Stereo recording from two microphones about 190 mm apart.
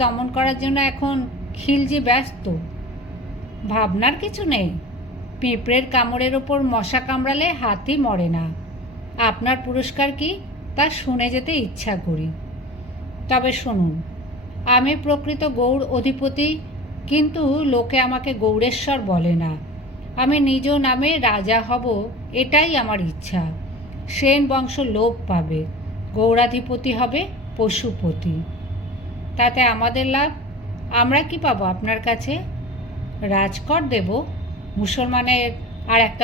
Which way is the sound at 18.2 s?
35° left (ahead or behind).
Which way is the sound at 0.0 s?
30° left (ahead or behind).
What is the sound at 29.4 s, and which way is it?
A woman's voice, 35° left (ahead or behind).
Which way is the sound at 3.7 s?
35° left (ahead or behind).